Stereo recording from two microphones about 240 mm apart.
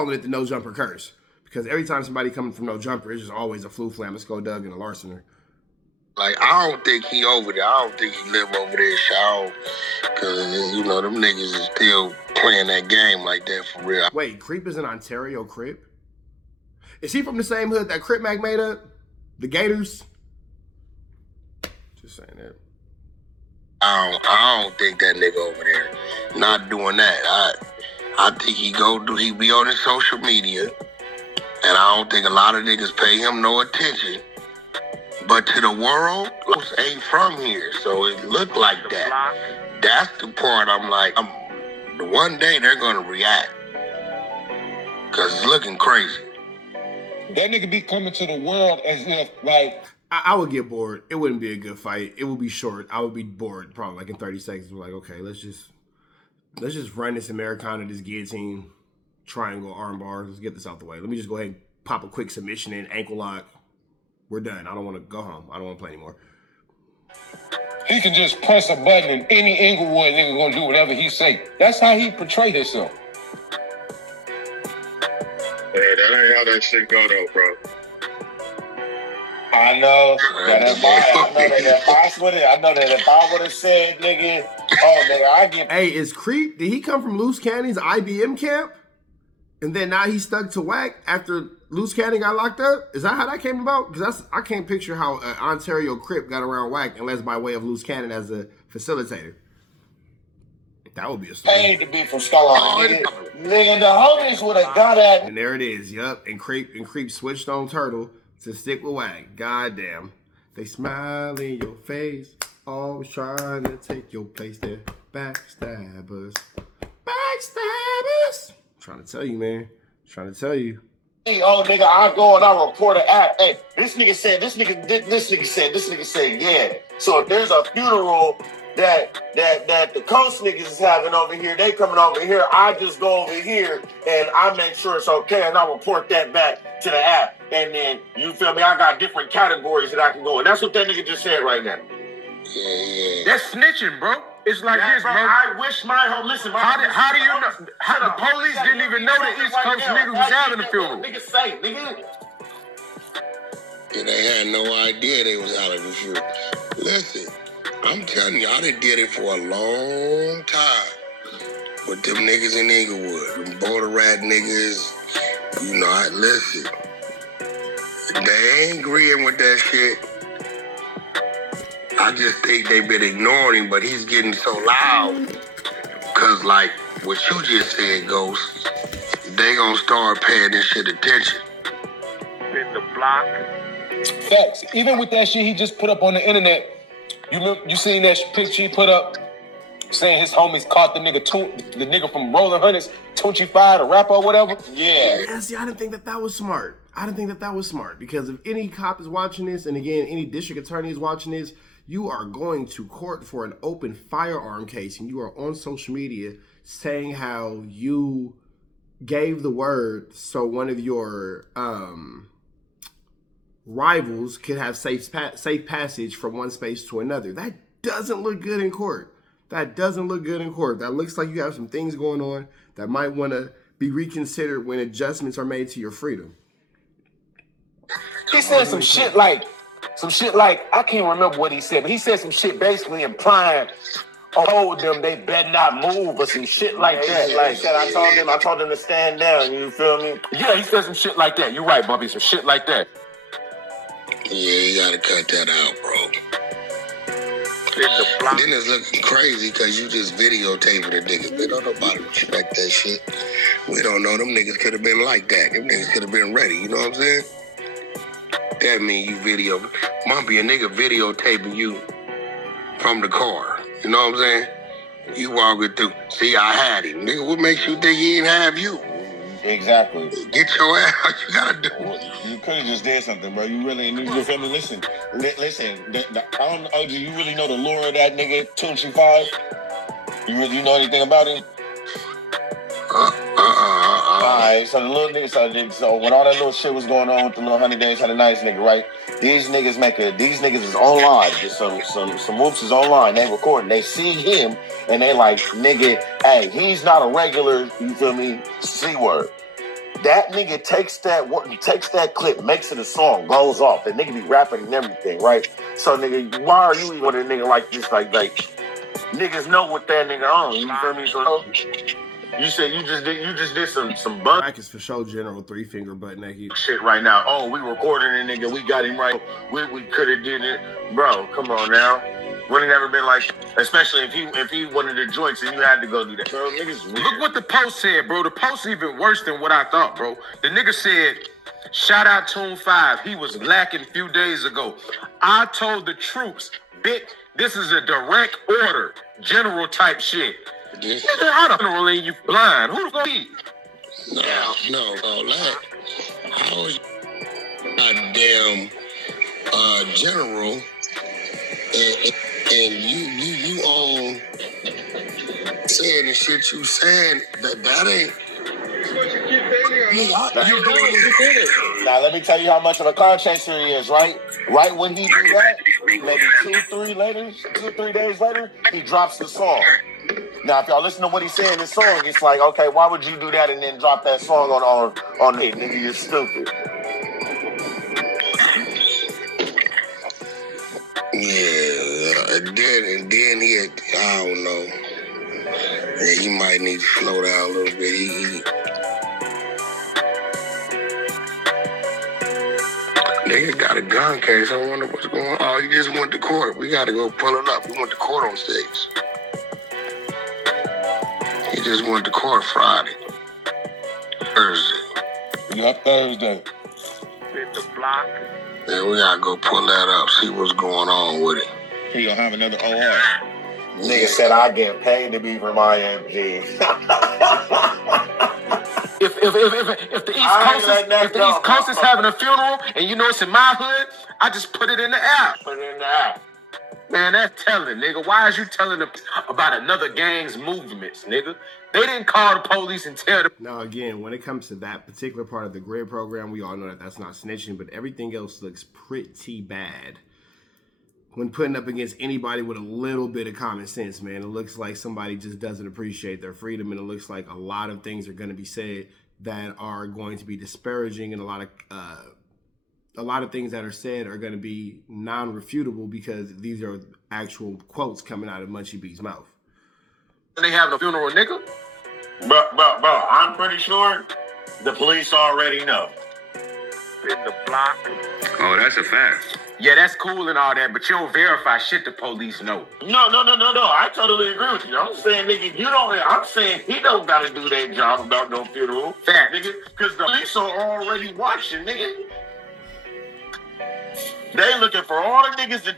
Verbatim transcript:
calling it the no jumper curse because every time somebody coming from no jumper, it's just always a Flu Flamisco Doug and a Larsoner. Like, I don't think he over there. I don't think he live over there, Shaw. Because, you know, them niggas is still playing that game like that for real. Wait, Creep is an Ontario Crip? Is he from the same hood that Crip Mac made up? The Gators? Just saying that. I don't, I don't think that nigga over there not doing that. I I think he go do he be on his social media, and I don't think a lot of niggas pay him no attention. But to the world, those ain't from here, so it look like that. That's the part I'm like, I'm, one day they're gonna react, cause it's looking crazy. That nigga be coming to the world as if like. I, I would get bored. It wouldn't be a good fight. It would be short. I would be bored probably like in thirty seconds. We're like, okay, let's just let's just run this Americana, this guillotine, triangle, arm bar. Let's get this out the way. Let me just go ahead and pop a quick submission in, ankle lock. We're done. I don't want to go home. I don't want to play anymore. He can just press a button and any Inglewood nigga gonna do whatever he say. That's how he portray himself. Hey, that ain't how that shit go though, bro. I know that if I, I know that if I would have, I know that if I would have said, nigga, oh nigga, I get. Hey, is Creep? Did he come from Loose Cannon's I B M camp, and then now he's stuck to Whack after Loose Cannon got locked up? Is that how that came about? Because that's I can't picture how an Ontario Crip got around Whack unless by way of Loose Cannon as a facilitator. That would be a story. Paid to be from Skull nigga. Nigga, the homies would have got at. And there it is. Yup. And Creep and Creep switched on Turtle to stick with Whack. Goddamn. They smile in your face. Always trying to take your place. They're backstabbers. Backstabbers. I'm trying to tell you, man. I'm trying to tell you. Hey, oh nigga, I go and I report an app. Hey, this nigga said, this nigga did, this nigga said, this nigga said, yeah. So if there's a funeral that that that the coast niggas is having over here, they coming over here, I just go over here and I make sure it's okay and I report that back to the app. And then, you feel me, I got different categories that I can go in. That's what that nigga just said right now. Yeah, yeah. That's snitching, bro. It's like yeah, this, bro. I wish my home. Listen, my how, did, how do you know? How, the police didn't even know the East Coast nigga was having a funeral. Niggas say, nigga. Yeah, they had no idea they was out of the funeral. Listen, I'm telling you, I done did it for a long time with them niggas in Inglewood, them border rat niggas. You know, I listen. They ain't agreeing with that shit. I just think they've been ignoring him, but he's getting so loud. Cause like what you just said, Ghost, they gonna start paying this shit attention. In the block. Facts. Even with that shit he just put up on the internet, you you seen that picture he put up saying his homies caught the nigga the nigga from Rolling Hundreds, Tunchi Five, the rapper or whatever? Yeah. Yeah, see, I didn't think that that was smart. I didn't think that that was smart because if any cop is watching this, and again, any district attorney is watching this, you are going to court for an open firearm case and you are on social media saying how you gave the word so one of your um, rivals could have safe, pa- safe passage from one space to another. That doesn't look good in court. That doesn't look good in court. That looks like you have some things going on that might want to be reconsidered when adjustments are made to your freedom. He said some shit like, some shit like, I can't remember what he said, but he said some shit basically implying, I told them they better not move or some shit like yeah, that. Like, said, I told them, I told them to stand down, you feel me? Yeah, he said some shit like that. You're right, Bubby, some shit like that. Yeah, you gotta cut that out, bro. The then it's looking crazy because you just videotaping the niggas. They don't nobody respect that shit. We don't know. Them niggas could have been like that. Them niggas could have been ready. You know what I'm saying? That mean you video. Might be a nigga videotaping you from the car. You know what I'm saying? You walking through. See, I had him. Nigga, what makes you think he didn't have you? Exactly. Get your ass out. You gotta do it. You could have just did something, bro. You really knew your family. Listen, li- listen. The, the, I don't know. Do you really know the lore of that nigga, Tunechi Five? You really you know anything about him? Uh, uh, uh, uh. All right. So the little nigga. So, so when all that little shit was going on with the little Hundred Days, Hundred Nights nigga, right? These niggas make a. These niggas is online. Some some some whoops is online. They recording. They see him and they like, nigga, hey, he's not a regular. You feel me? C word. That nigga takes that takes that clip, makes it a song, goes off. That nigga be rapping and everything, right? So nigga, why are you with a nigga like this? Like like niggas know what that nigga on. You feel me? So you said you just did you just did some some bun. Mike is for show general three finger butt naked shit right now. Oh, we recording a nigga, we got him right. We we could have did it, bro. Come on now. Would have never been like, especially if he if he wanted the joints and you had to go do that. Bro, niggas weird. Look what the post said, bro. The post even worse than what I thought, bro. The nigga said, shout out Tune five. He was lacking a few days ago. I told the troops, bitch, this is a direct order. General type shit. Nigga, I don't know you blind. Who's gonna be? No, no, no, like, how is a damn uh, general and, and you you you own saying the shit you saying that that ain't. You doing it. Now let me tell you how much of a car chaser he is, right? Right when he do that, maybe two, three later, two, three days later, he drops the song. Now, if y'all listen to what he said in this song, it's like, okay, why would you do that and then drop that song on on on it? Nigga, you're stupid. Yeah, and then and then he had, I don't know. Yeah, he might need to slow down a little bit. He, he Nigga got a gun case. I wonder what's going on. Oh, he just went to court. We got to go pull it up. We went to court on stage. He just went to court Friday. Thursday. Yep, Thursday. Hit the block. Yeah, we got to go pull that up, see what's going on with it. He going to have another O R. Nigga said I get paid to be from I M G. If if if if, if the East Coast is, if the East Coast is having a funeral and you know it's in my hood, I just put it in the app. Put it in the app. Man, that's telling, nigga. Why is you telling them about another gang's movements, nigga? They didn't call the police and tell them. Now, again, when it comes to that particular part of the GRID program, we all know that that's not snitching, but everything else looks pretty bad. When putting up against anybody with a little bit of common sense, man, it looks like somebody just doesn't appreciate their freedom, and it looks like a lot of things are going to be said that are going to be disparaging, and a lot of uh, a lot of things that are said are going to be non-refutable because these are actual quotes coming out of Munchie B's mouth. They have no funeral, nigga. But, but, but, I'm pretty sure the police already know. In the block. Oh, that's a fact. Yeah, that's cool and all that, but you don't verify shit the police know. No, no, no, no, no. I totally agree with you. I'm saying, nigga, you don't. I'm saying he don't gotta do their job about no funeral. Fact, nigga, because the police are already watching, nigga. They looking for all the niggas that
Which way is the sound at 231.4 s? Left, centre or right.
Centre.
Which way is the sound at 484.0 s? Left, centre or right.
Centre.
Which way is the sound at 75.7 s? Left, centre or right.
Centre.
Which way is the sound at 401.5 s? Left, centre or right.
Centre.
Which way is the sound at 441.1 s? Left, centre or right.
Centre.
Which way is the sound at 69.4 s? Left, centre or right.
Left.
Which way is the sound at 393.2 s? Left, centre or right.
Centre.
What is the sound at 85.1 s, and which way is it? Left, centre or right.
A man's voice, left.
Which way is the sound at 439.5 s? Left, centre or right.
Centre.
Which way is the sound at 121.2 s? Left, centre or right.
Left.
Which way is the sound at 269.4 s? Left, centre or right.
Left.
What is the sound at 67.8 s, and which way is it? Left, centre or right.
A man's voice, left.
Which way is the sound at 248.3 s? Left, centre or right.
Centre.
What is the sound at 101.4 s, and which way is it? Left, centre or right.
A man's voice, left.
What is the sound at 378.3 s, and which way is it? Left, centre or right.
Music, centre.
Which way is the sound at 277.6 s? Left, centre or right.
Left.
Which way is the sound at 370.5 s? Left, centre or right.
Centre.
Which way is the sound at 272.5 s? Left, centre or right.
Left.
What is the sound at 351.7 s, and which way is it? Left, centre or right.
Speech, centre.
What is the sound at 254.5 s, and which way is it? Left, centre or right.
Speech, centre.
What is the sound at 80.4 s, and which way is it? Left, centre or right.
A man's voice, left.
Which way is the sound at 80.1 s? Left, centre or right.
Centre.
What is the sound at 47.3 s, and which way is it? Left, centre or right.
A man's voice, left.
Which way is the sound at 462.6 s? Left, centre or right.
Centre.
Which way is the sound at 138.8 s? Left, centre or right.
Centre.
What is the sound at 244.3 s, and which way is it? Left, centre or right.
Speech, centre.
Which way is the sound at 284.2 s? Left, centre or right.
Left.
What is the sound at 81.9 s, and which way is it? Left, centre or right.
A man's voice, left.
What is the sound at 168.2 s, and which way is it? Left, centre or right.
A man's voice, centre.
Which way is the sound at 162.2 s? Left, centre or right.
Centre.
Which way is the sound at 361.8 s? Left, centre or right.
Centre.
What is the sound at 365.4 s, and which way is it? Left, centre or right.
Radio, centre.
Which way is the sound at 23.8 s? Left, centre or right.
Centre.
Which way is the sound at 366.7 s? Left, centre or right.
Centre.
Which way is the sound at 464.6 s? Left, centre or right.
Centre.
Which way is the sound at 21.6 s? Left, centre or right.
Right.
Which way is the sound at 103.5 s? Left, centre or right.
Left.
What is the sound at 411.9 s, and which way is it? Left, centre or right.
Speech, left.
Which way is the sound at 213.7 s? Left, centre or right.
Centre.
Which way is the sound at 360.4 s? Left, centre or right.
Centre.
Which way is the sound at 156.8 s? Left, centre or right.
Centre.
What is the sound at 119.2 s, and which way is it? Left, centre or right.
Speech, centre.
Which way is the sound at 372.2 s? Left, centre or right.
Centre.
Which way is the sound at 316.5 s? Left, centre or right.
Centre.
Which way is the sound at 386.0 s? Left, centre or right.
Centre.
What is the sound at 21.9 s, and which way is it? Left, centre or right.
Speech, centre.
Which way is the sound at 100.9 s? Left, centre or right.
Centre.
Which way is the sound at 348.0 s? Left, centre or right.
Centre.